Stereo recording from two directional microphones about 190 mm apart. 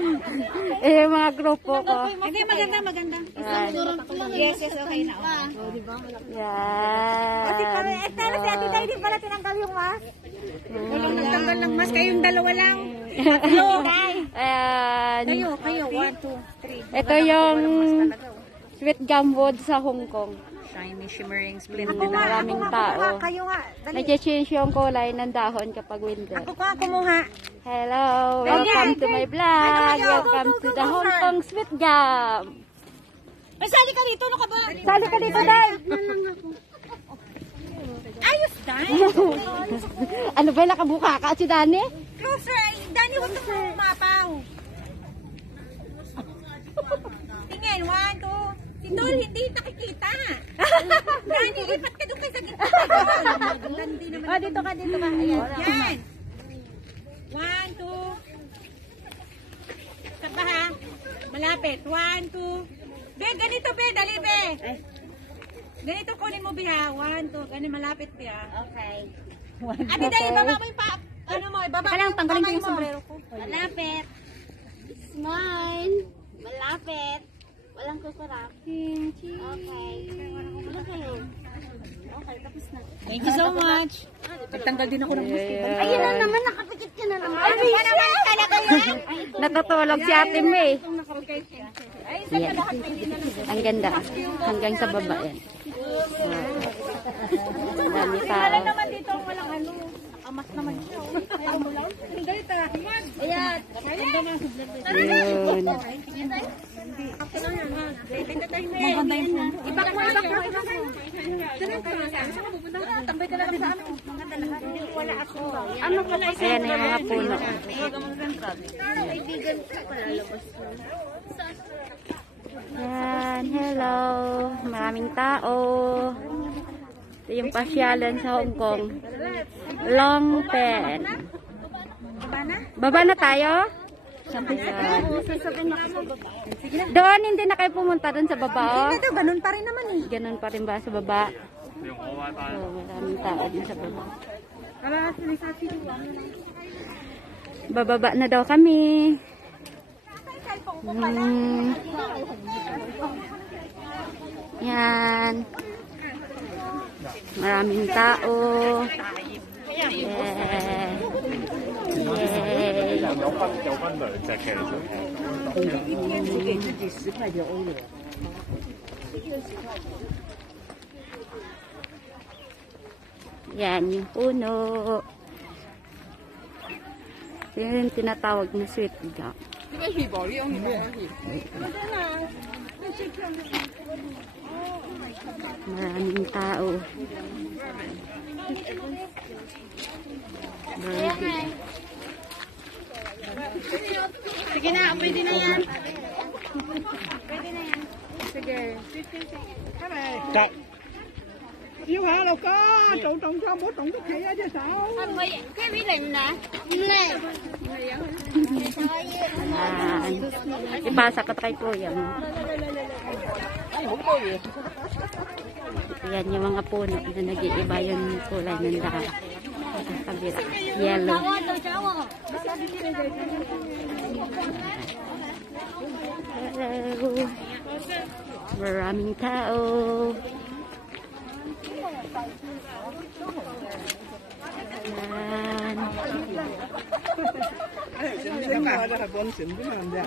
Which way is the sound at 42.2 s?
65° right (ahead or behind).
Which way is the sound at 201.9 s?
35° left (ahead or behind).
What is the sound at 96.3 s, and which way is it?
Chatter, centre (ahead or behind).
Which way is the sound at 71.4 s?
25° right (ahead or behind).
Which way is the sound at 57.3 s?
60° right (ahead or behind).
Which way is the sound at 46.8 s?
65° right (ahead or behind).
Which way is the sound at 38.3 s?
65° right (ahead or behind).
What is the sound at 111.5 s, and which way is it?
Chatter, 55° right (ahead or behind).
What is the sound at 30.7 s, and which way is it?
A woman's voice, 5° left (ahead or behind).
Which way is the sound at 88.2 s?
35° right (ahead or behind).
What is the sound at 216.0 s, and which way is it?
Speech, 5° right (ahead or behind).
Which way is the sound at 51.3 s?
55° right (ahead or behind).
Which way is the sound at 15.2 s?
25° right (ahead or behind).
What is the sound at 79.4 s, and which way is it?
Speech, 25° right (ahead or behind).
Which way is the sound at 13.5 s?
30° right (ahead or behind).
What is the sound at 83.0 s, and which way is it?
A woman's voice, 35° right (ahead or behind).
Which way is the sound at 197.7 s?
5° right (ahead or behind).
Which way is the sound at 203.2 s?
65° left (ahead or behind).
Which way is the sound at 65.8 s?
50° right (ahead or behind).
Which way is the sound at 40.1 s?
5° left (ahead or behind).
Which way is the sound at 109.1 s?
35° right (ahead or behind).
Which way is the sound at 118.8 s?
55° right (ahead or behind).